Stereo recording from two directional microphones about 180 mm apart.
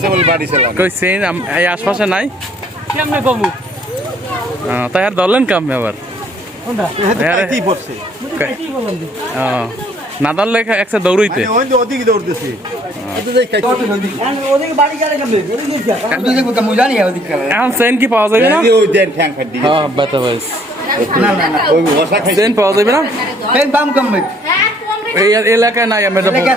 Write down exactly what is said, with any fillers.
কই চেইন এই আশপাশে নাই কেমনে কমু তাই আর ধরলেন কামে আবার না ধরলে একসাথে দৌড়ইতে এখন চেইন কি পাওয়া যাবে না চেইন পাওয়া যাবে না এই এলাকায় নাই আমরা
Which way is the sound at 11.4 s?
45° right (ahead or behind).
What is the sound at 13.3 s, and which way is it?
Speech, 65° right (ahead or behind).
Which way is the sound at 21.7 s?
70° right (ahead or behind).